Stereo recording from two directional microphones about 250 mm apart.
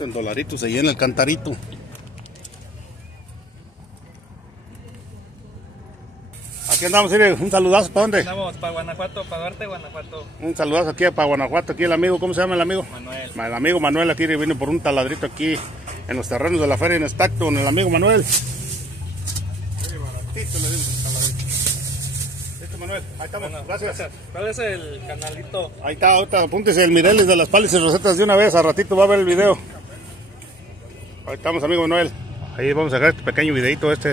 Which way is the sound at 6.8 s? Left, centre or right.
Centre.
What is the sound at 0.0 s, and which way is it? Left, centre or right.
Speech, left.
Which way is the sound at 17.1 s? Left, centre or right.
Centre.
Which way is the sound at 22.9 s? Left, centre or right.
Centre.